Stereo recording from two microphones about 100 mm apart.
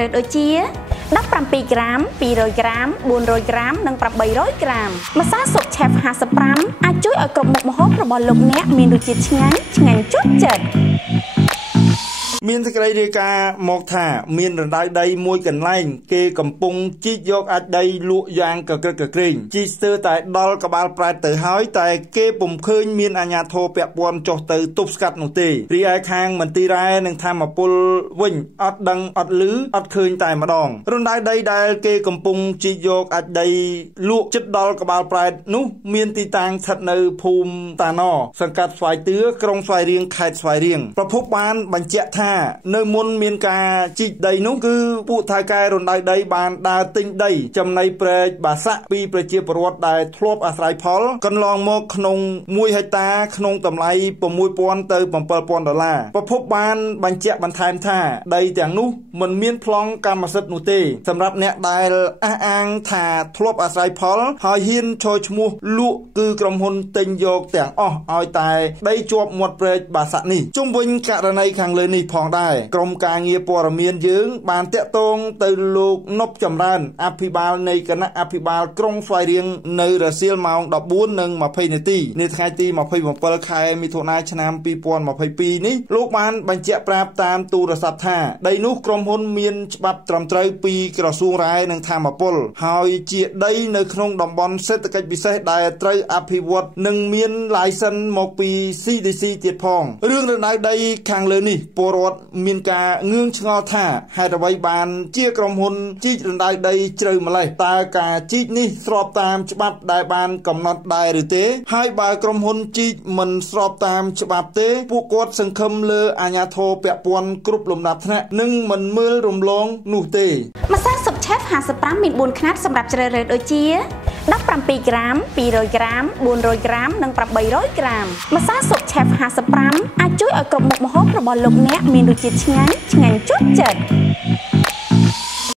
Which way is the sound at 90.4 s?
45° right (ahead or behind).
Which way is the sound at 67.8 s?
25° right (ahead or behind).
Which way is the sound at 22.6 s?
25° right (ahead or behind).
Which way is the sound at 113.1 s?
35° right (ahead or behind).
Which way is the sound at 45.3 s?
30° right (ahead or behind).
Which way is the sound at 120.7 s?
Centre (ahead or behind).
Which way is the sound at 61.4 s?
40° right (ahead or behind).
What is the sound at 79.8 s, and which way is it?
A man's voice, 45° right (ahead or behind).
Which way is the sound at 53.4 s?
25° right (ahead or behind).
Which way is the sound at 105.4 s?
30° right (ahead or behind).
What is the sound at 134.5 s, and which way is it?
Music, centre (ahead or behind).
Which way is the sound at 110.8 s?
50° right (ahead or behind).